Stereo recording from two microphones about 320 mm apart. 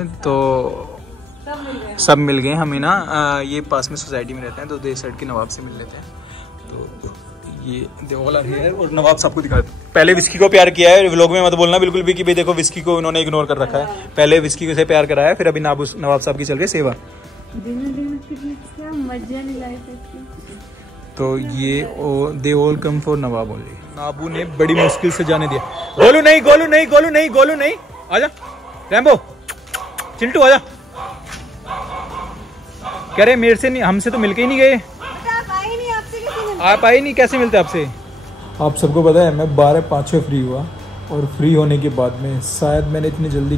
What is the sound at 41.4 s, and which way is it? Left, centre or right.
Speech, centre.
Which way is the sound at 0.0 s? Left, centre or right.
Centre.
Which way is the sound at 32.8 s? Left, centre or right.
Centre.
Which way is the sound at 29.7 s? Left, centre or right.
Centre.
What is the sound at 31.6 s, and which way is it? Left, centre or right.
Whip, centre.